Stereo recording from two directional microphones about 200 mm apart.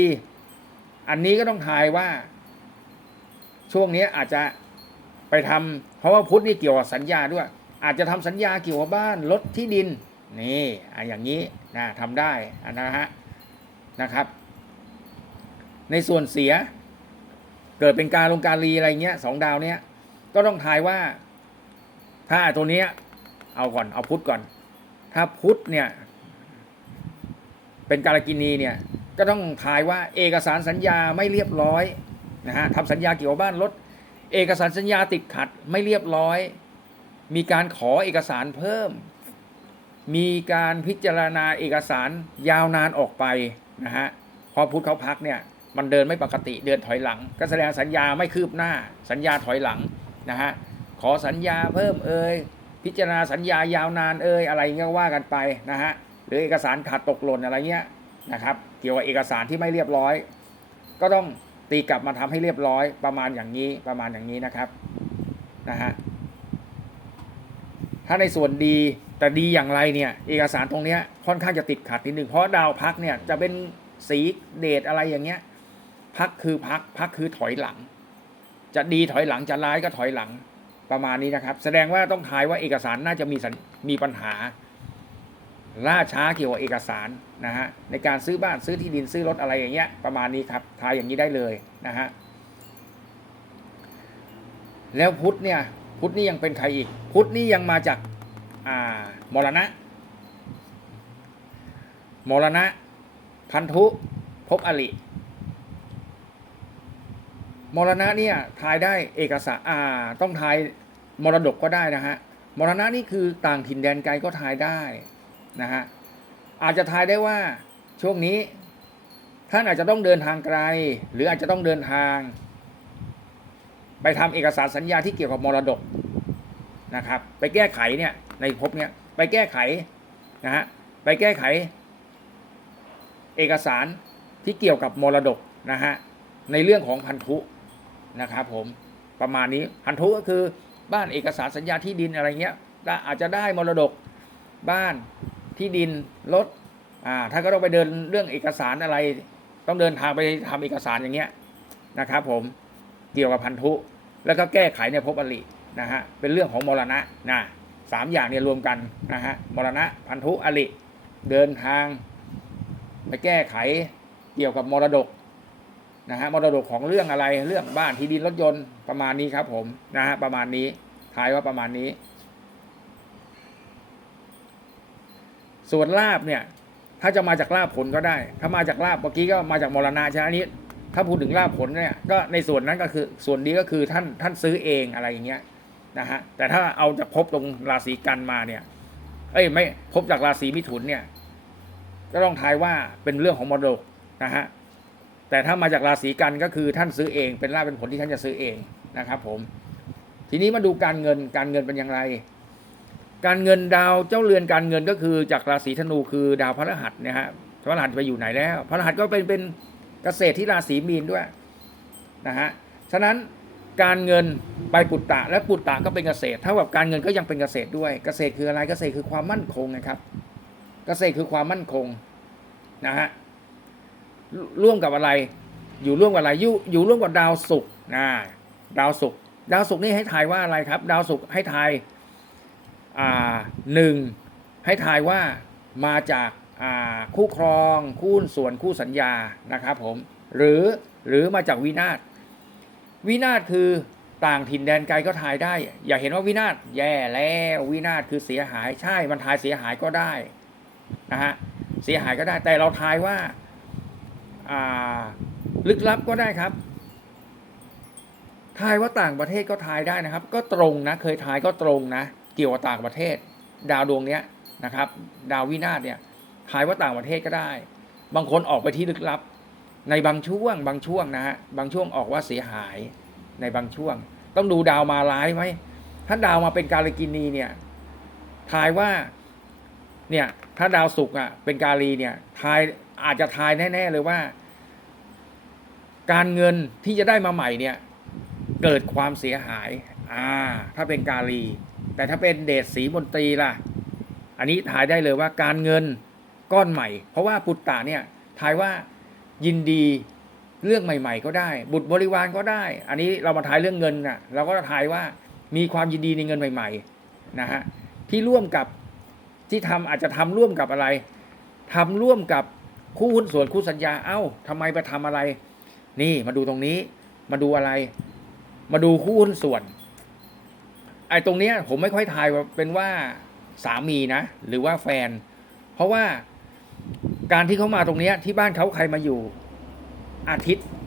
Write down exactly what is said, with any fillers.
อันนี้ก็ต้องทายว่าช่วงนี้อาจจะไปทำเพราะว่าพุธนี่เกี่ยวกับสัญญาด้วยอาจจะทำสัญญาเกี่ยวกับบ้านรถที่ดินนี่อย่างนี้นะทำได้นะฮะนะครับในส่วนเสียเกิดเป็นการลงการรีอะไรเงี้ยสองดาวเนี้ยก็ต้องทายว่าถ้าตัวเนี้ยเอาก่อนเอาพุธก่อนถ้าพุธเนี่ยเป็นการกินีเนี่ยก็ต้องทายว่าเอกสารสัญญาไม่เรียบร้อยนะฮะทำสัญญาเกี่ยวกับบ้านรถเอกสารสัญญาติดขัดไม่เรียบร้อยมีการขอเอกสารเพิ่มมีการพิจารณาเอกสารยาวนานออกไปนะฮะพอพุธเขาพักเนี่ยมันเดินไม่ปกติเดินถอยหลังก็แสดงสัญญาไม่คืบหน้าสัญญาถอยหลังนะฮะขอสัญญาเพิ่มเอ่ยพิจารณาสัญญายาวนานเอ่ยอะไรเงี้ยว่ากันไปนะฮะหรือเอกสารขาดตกหล่นอะไรเงี้ยนะครับเกี่ยวกับเอกสารที่ไม่เรียบร้อยก็ต้องตีกลับมาทำให้เรียบร้อยประมาณอย่างนี้ประมาณอย่างนี้นะครับนะฮะถ้าในส่วนดีแต่ดีอย่างไรเนี่ยเอกสารตรงเนี้ยค่อนข้างจะติดขัดนิดนึงเพราะดาวพักเนี่ยจะเป็นสีเดชอะไรอย่างเงี้ยพักคือพักพักคือถอยหลังจะดีถอยหลังจะร้ายก็ถอยหลังประมาณนี้นะครับแสดงว่าต้องทายว่าเอกสารน่าจะมีมีปัญหาล่าช้าเกี่ยวกับเอกสารนะฮะในการซื้อบ้านซื้อที่ดินซื้อรถอะไรอย่างเงี้ยประมาณนี้ครับทายอย่างนี้ได้เลยนะฮะแล้วพุธเนี่ยพุธนี่ยังเป็นใครอีกพุธนี่ยังมาจากอ่ามรณะมรณะพันธุภพอริมรณะเนี่ยทายได้เอกสารอ่าต้องทายมรดกก็ได้นะฮะมรณะนี่คือต่างถิ่นแดนไกลก็ทายได้นะฮะอาจจะทายได้ว่าช่วงนี้ท่านอาจจะต้องเดินทางไกลหรืออาจจะต้องเดินทางไปทำเอกสารสัญญาที่เกี่ยวกับมรดกนะครับไปแก้ไขเนี่ยในภพเนี่ยไปแก้ไขนะฮะไปแก้ไขเอกสารที่เกี่ยวกับมรดกนะฮะในเรื่องของพันธุนะครับผมประมาณนี้พันธุก็คือบ้านเอกสารสัญญาที่ดินอะไรเงี้ยอาจจะได้มรดกบ้านที่ดินรถอ่าถ้าก็ต้องไปเดินเรื่องเอกสารอะไรต้องเดินทางไปทำเอกสารอย่างเงี้ยนะครับผมเกี่ยวกับพันธุแล้วก็แก้ไขในภพอรินะฮะเป็นเรื่องของมรณะนะสามอย่างเนี่ยรวมกันนะฮะมรณะพันธุอริเดินทางไปแก้ไขเกี่ยวกับมรดกนะฮะมรดกของเรื่องอะไรเรื่องบ้านที่ดินรถยนต์ประมาณนี้ครับผมนะฮะประมาณนี้ทายว่าประมาณนี้ ส่วนลาภเนี่ยถ้าจะมาจากลาภผลก็ได้ถ้ามาจากลาภเมื่อกี้ก็มาจากมรณะใช่ไหมนี้ถ้าพูดถึงลาภผลเนี่ยก็ในส่วนนั้นก็คือส่วนดีก็คือท่านท่านซื้อเองอะไรอย่างเงี้ยนะฮะแต่ถ้าเอาจากภพตรงราศีกันมาเนี่ยเอ้ยไม่ภพจากราศีมิถุนเนี่ยก็ต้องทายว่าเป็นเรื่องของมรดกนะฮะแต่ถ้ามาจากราศีกันก็คือท่านซื้อเองเป็นลาภเป็นผลที่ท่านจะซื้อเองนะครับผมทีนี้มาดูการเงินการเงินเป็นอย่างไรการเงินดาวเจ้าเรือนการเงินก็คือจากราศีธนูคือดาวพฤหัสนะฮะพฤหัสไปอยู่ไหนแล้วพฤหัสก็เป็นเป็นเกษตรที่ราศีมีนด้วยนะฮะฉะนั้นการเงินไปปุตตะและปุตตะก็เป็นเกษตรเท่ากับการเงินก็ยังเป็นเกษตรด้วยเกษตรคืออะไรเกษตรคือความมั่นคงนะครับเกษตรคือความมั่นคงนะฮะร่วมกับอะไรอยู่ร่วมกับอะไรอยู่อยู่ร่วมกับดาวศุกร์นะดาวศุกร์ดาวศุกร์นี่ให้ทายว่าอะไรครับดาวศุกร์ให้ทายอ่าหนึ่งให้ทายว่ามาจากอ่าคู่ครองคู่ส่วนคู่สัญญานะครับผมหรือหรือมาจากวินาศวินาศคือต่างถิ่นแดนไกลก็ทายได้อย่าเห็นว่าวินาศแย่แล้ววินาศคือเสียหายใช่มันทายเสียหายก็ได้นะฮะเสียหายก็ได้แต่เราทายว่าอ่าลึกลับก็ได้ครับทายว่าต่างประเทศก็ทายได้นะครับก็ตรงนะเคยทายก็ตรงนะเกี่ยวกับต่างประเทศดาวดวงเนี้ยนะครับดาววินาศเนี่ยทายว่าต่างประเทศก็ได้บางคนออกไปที่ลึกลับในบางช่วงบางช่วงนะฮะบางช่วงออกว่าเสียหายในบางช่วงต้องดูดาวมาร้ายไหมถ้าดาวมาเป็นกาลกินีเนี่ยทายว่าเนี่ยถ้าดาวศุกร์อ่ะเป็นกาลีเนี่ยทายอาจจะทายแน่ๆเลยว่าการเงินที่จะได้มาใหม่เนี่ยเกิดความเสียหายอ่าถ้าเป็นกาลีแต่ถ้าเป็นเดชศรีมนตรีล่ะอันนี้ทายได้เลยว่าการเงินก้อนใหม่เพราะว่าปุตตะเนี่ยทายว่ายินดีเรื่องใหม่ๆก็ได้บุตรบริวารก็ได้อันนี้เรามาทายเรื่องเงินน่ะเราก็ทายว่ามีความยินดีในเงินใหม่ๆนะฮะที่ร่วมกับที่ทำอาจจะทำร่วมกับอะไรทำร่วมกับคู่หุ้นส่วนคู่สัญญาเอ้าทำไมไปทำอะไรนี่มาดูตรงนี้มาดูอะไรมาดูคู่หุ้นส่วนไอ้ตรงเนี้ยผมไม่ค่อยทายว่าเป็นว่าสามีนะหรือว่าแฟนเพราะว่าการที่เขามาตรงนี้ที่บ้านเขาใครมาอยู่อาทิตย์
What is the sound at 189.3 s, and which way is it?
A man's voice, 10° left (ahead or behind).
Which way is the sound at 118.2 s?
15° left (ahead or behind).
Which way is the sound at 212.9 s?
15° left (ahead or behind).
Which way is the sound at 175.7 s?
15° left (ahead or behind).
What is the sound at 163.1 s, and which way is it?
A man's voice, 20° left (ahead or behind).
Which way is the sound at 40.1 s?
5° left (ahead or behind).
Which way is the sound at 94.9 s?
15° left (ahead or behind).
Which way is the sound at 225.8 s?
15° left (ahead or behind).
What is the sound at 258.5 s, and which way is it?
A man's voice, 10° left (ahead or behind).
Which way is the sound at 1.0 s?
15° left (ahead or behind).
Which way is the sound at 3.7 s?
15° left (ahead or behind).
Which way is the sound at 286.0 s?
5° left (ahead or behind).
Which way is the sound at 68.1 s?
15° left (ahead or behind).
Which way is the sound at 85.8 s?
5° left (ahead or behind).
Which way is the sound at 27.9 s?
10° left (ahead or behind).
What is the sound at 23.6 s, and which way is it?
Speech, 10° left (ahead or behind).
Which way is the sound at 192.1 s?
15° left (ahead or behind).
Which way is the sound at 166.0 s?
15° left (ahead or behind).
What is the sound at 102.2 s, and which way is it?
Speech, 10° left (ahead or behind).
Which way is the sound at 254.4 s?
5° left (ahead or behind).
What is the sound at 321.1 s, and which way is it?
Speech, 5° left (ahead or behind).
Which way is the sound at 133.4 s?
15° left (ahead or behind).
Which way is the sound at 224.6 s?
10° left (ahead or behind).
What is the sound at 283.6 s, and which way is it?
Speech, 10° left (ahead or behind).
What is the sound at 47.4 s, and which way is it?
Speech, 10° left (ahead or behind).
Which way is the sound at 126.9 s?
15° left (ahead or behind).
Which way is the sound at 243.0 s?
5° left (ahead or behind).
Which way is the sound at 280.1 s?
5° left (ahead or behind).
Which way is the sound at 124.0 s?
15° left (ahead or behind).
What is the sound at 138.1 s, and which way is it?
Speech, 15° left (ahead or behind).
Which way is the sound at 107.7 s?
15° left (ahead or behind).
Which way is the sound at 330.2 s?
15° left (ahead or behind).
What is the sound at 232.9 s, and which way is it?
A man's voice, 10° left (ahead or behind).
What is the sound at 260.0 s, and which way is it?
A woman's voice, 10° left (ahead or behind).